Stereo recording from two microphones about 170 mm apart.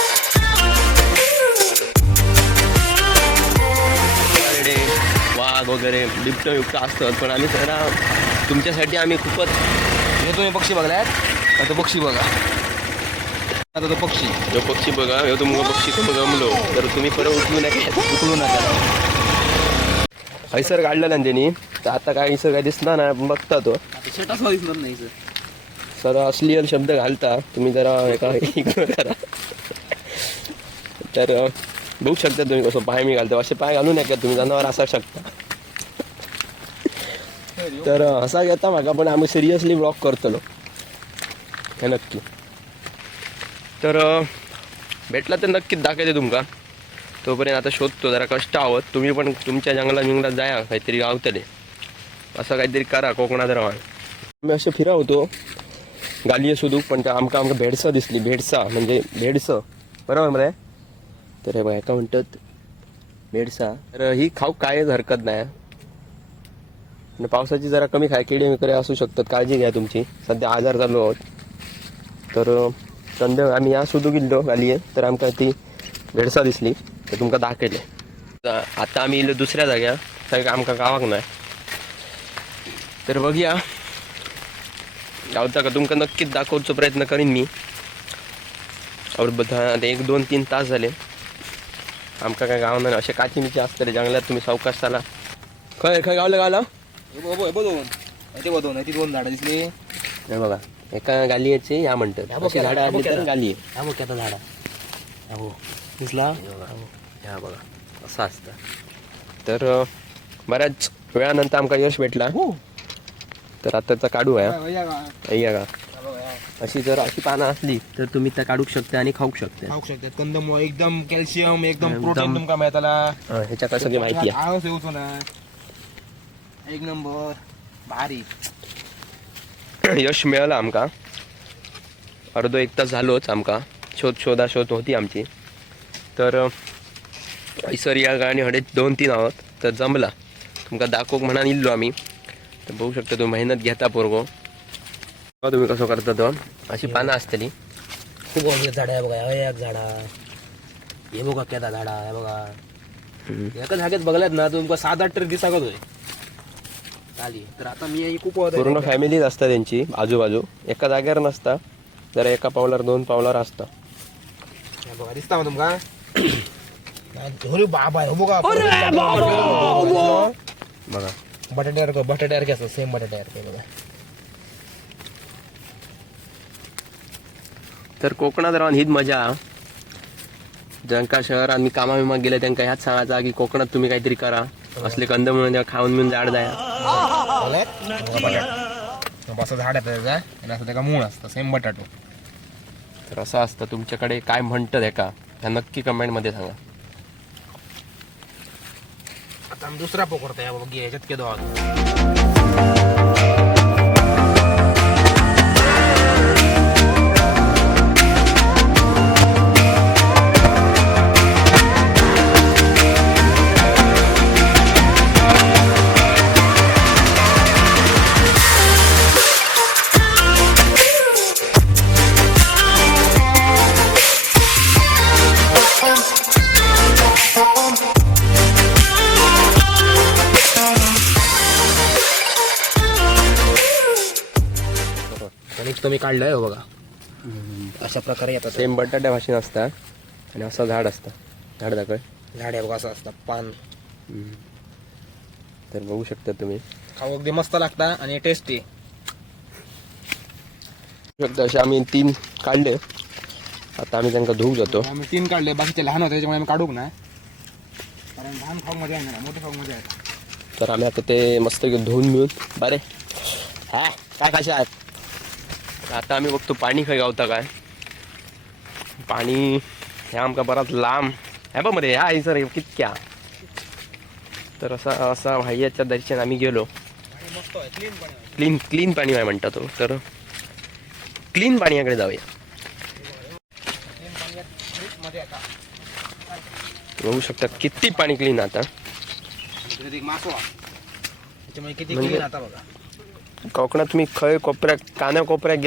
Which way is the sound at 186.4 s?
Centre (ahead or behind).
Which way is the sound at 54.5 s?
35° right (ahead or behind).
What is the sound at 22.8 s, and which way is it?
Speech, 15° right (ahead or behind).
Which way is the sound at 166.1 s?
30° right (ahead or behind).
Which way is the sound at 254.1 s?
25° right (ahead or behind).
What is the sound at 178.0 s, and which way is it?
Speech, 10° right (ahead or behind).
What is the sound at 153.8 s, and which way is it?
Speech, 20° right (ahead or behind).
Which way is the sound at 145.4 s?
25° right (ahead or behind).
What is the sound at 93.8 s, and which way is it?
Speech, 10° left (ahead or behind).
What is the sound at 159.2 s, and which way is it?
Speech, 40° right (ahead or behind).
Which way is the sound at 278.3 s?
5° left (ahead or behind).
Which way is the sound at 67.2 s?
15° right (ahead or behind).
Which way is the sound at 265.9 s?
5° left (ahead or behind).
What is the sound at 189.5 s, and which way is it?
Speech, 90° right.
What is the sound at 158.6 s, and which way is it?
Speech, 35° right (ahead or behind).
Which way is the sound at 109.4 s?
Centre (ahead or behind).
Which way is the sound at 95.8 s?
25° right (ahead or behind).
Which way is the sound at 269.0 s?
Centre (ahead or behind).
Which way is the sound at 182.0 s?
20° right (ahead or behind).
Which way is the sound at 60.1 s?
15° right (ahead or behind).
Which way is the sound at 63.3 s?
25° right (ahead or behind).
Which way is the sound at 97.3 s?
35° right (ahead or behind).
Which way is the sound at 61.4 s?
30° right (ahead or behind).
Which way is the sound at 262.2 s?
30° right (ahead or behind).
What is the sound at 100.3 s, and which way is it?
Speech, 25° right (ahead or behind).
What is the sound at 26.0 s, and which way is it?
Speech, 30° right (ahead or behind).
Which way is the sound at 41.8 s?
25° right (ahead or behind).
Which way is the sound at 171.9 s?
65° right (ahead or behind).